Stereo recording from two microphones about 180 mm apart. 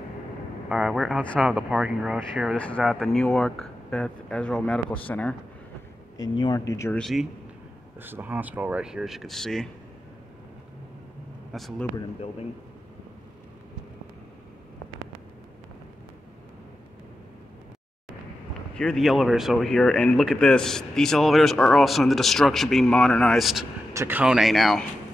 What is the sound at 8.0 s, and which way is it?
Speech, 10° right (ahead or behind).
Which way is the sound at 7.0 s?
Centre (ahead or behind).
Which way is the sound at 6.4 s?
20° left (ahead or behind).